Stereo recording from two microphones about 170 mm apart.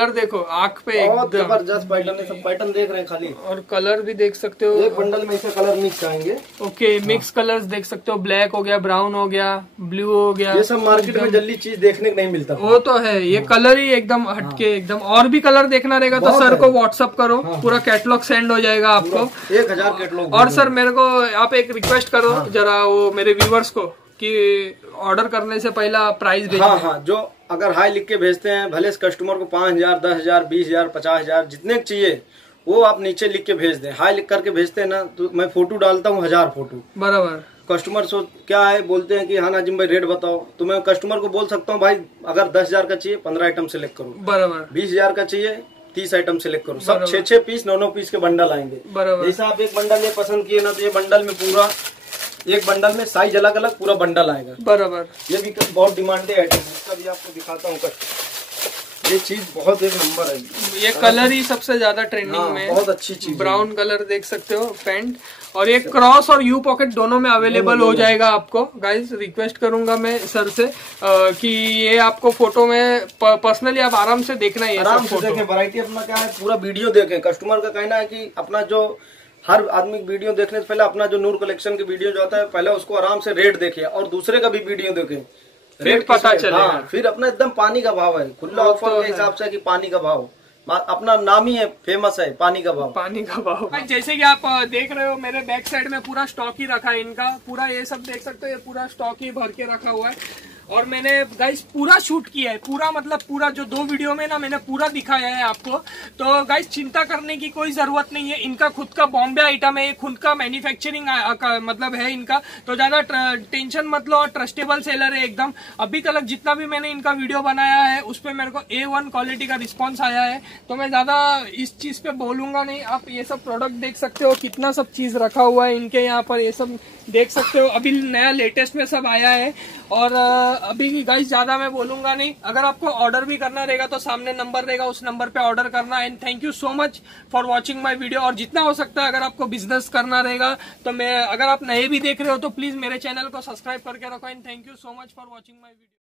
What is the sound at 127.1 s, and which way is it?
Speech, 40° left (ahead or behind).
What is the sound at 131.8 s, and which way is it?
Speech, 25° right (ahead or behind).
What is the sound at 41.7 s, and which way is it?
Speech, 10° right (ahead or behind).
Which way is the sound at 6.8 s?
5° left (ahead or behind).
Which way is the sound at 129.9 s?
30° left (ahead or behind).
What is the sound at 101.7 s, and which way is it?
Speech, 25° left (ahead or behind).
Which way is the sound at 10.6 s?
20° right (ahead or behind).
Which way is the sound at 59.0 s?
5° right (ahead or behind).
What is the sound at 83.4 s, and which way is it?
Speech, 5° right (ahead or behind).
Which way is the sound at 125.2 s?
10° left (ahead or behind).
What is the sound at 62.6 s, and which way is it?
Speech, centre (ahead or behind).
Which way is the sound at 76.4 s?
Centre (ahead or behind).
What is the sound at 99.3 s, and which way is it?
Speech, 45° left (ahead or behind).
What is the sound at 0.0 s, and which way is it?
Speech, centre (ahead or behind).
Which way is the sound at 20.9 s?
5° left (ahead or behind).